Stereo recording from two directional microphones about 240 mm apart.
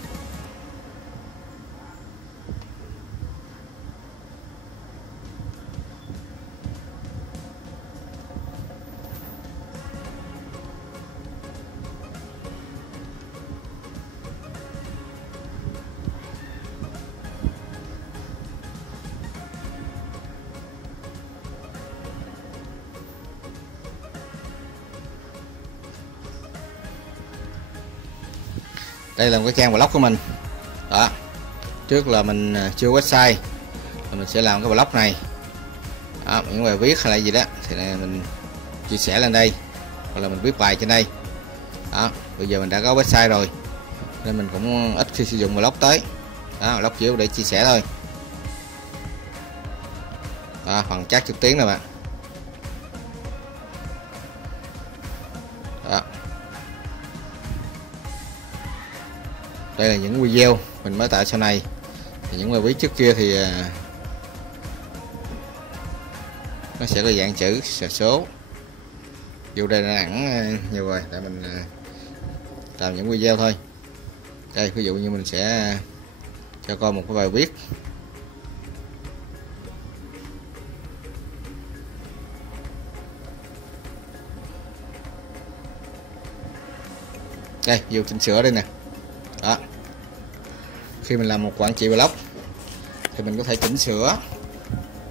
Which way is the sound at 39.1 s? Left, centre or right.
Right.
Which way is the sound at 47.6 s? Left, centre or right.
Right.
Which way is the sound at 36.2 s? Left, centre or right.
Right.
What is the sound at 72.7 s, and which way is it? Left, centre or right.
A man's voice, right.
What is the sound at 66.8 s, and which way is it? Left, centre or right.
A man's voice, right.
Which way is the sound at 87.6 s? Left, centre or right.
Right.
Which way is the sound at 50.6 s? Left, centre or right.
Right.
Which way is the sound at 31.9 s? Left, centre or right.
Right.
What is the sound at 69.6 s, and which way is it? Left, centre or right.
A man's voice, right.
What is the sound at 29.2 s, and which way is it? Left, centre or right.
Speech, right.